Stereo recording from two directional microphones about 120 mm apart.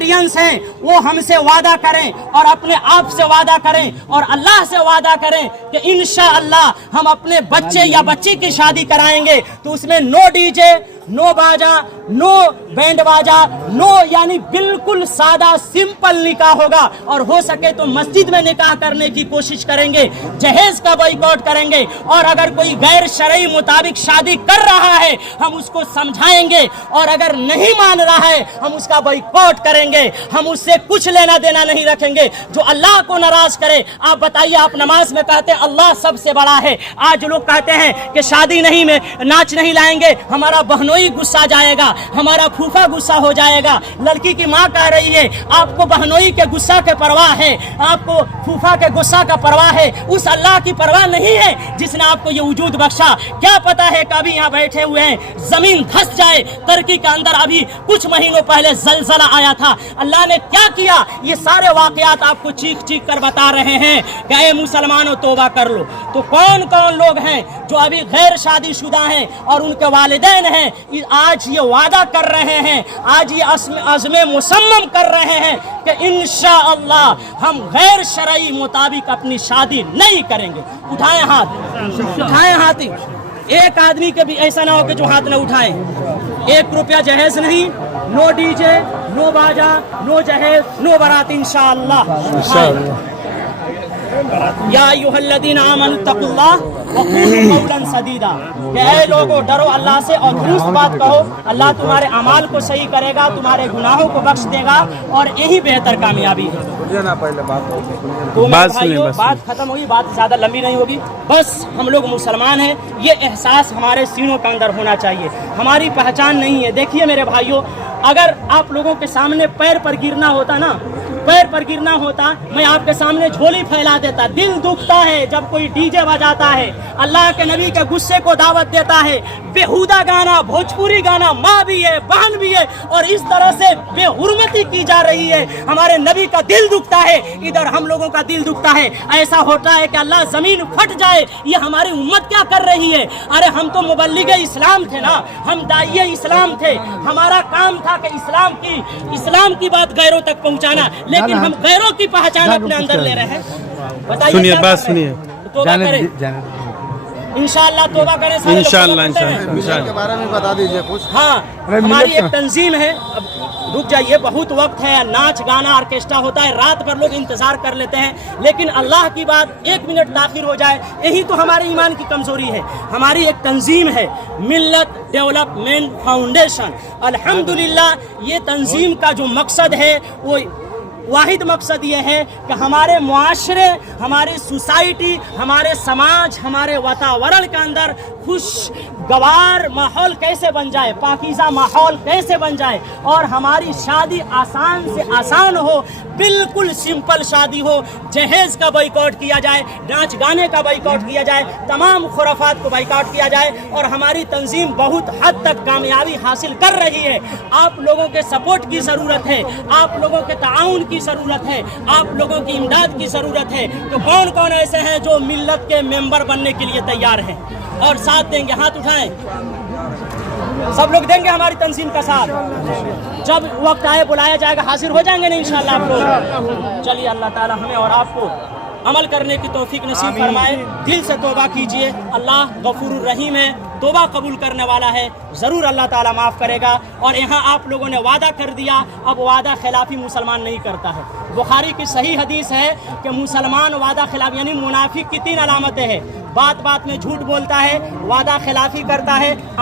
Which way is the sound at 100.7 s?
30° right (ahead or behind).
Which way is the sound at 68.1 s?
40° right (ahead or behind).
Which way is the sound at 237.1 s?
55° right (ahead or behind).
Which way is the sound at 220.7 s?
25° right (ahead or behind).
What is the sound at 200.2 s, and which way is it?
A man's voice, 40° right (ahead or behind).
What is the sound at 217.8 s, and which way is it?
A man's voice, 55° right (ahead or behind).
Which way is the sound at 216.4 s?
70° right (ahead or behind).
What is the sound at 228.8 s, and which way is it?
A man's voice, 45° right (ahead or behind).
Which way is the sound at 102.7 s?
35° right (ahead or behind).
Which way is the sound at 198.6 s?
70° right (ahead or behind).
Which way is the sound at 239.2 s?
40° right (ahead or behind).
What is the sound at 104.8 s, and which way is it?
A man's voice, 40° right (ahead or behind).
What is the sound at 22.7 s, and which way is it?
A man's voice, 40° right (ahead or behind).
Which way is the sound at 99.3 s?
40° right (ahead or behind).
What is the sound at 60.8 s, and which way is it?
Speech, 35° right (ahead or behind).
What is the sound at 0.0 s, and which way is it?
A man's voice, 30° right (ahead or behind).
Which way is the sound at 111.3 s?
50° right (ahead or behind).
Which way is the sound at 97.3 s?
30° right (ahead or behind).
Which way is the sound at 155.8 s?
45° right (ahead or behind).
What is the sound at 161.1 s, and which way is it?
A man's voice, 35° right (ahead or behind).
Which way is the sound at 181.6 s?
35° right (ahead or behind).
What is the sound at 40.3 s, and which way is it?
A man's voice, 30° right (ahead or behind).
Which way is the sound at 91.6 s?
90° right.